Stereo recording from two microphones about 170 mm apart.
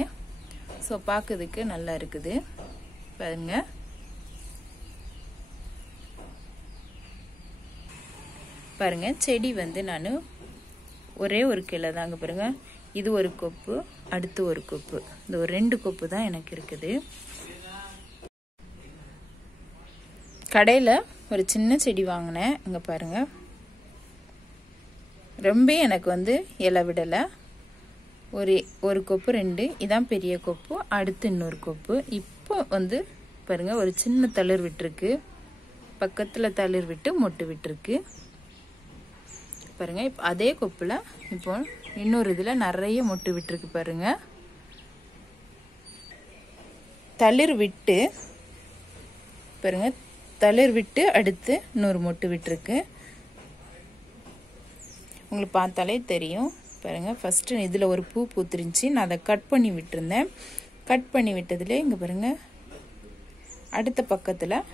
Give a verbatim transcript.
So பார்க்கறதுக்கு நல்லா இருக்குது பாருங்க. பாருங்க செடி வந்து நான் ஒரே ஒரு கிளை தாங்க பாருங்க. இது ஒரு கொப்பு, அடுத்து ஒரு கொப்பு, இந்த ஒரு ரெண்டு கொப்பு தான் எனக்கு இருக்குது. கடையில் ஒரு சின்ன செடி வாங்கினேன். இங்கே பாருங்க ரொம்ப எனக்கு வந்து இலை விடலை. ஒரு ஒரு கொப்பு ரெண்டு, இதான் பெரிய கொப்பு, அடுத்து இன்னொரு கொப்பு. இப்போ வந்து பாருங்க ஒரு சின்ன தளிர் விட்டுருக்கு, பக்கத்தில் தளிர் விட்டு மொட்டு விட்டுருக்கு பாருங்க. இப்போ அதே கொப்பில் இப்போ இன்னொரு இதில் நிறைய மொட்டு விட்டுருக்கு பாருங்க. தளிர் விட்டு பாருங்க, தளிர் விட்டு அடுத்து இன்னொரு மொட்டு விட்டுருக்கு. உங்களுக்கு பார்த்தாலே தெரியும் பாருங்க. ஃபர்ஸ்ட் இதில் ஒரு பூ பூத்துருந்துச்சு, நான் அதை கட் பண்ணி விட்டுருந்தேன். கட் பண்ணி விட்டதுல இங்கே பாருங்க அடுத்த பக்கத்தில்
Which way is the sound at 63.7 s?
Centre (ahead or behind).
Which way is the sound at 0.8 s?
Centre (ahead or behind).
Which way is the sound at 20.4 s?
Centre (ahead or behind).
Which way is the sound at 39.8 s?
Centre (ahead or behind).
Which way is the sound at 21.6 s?
Centre (ahead or behind).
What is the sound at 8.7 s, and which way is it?
A woman's voice, 5° right (ahead or behind).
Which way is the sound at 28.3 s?
Centre (ahead or behind).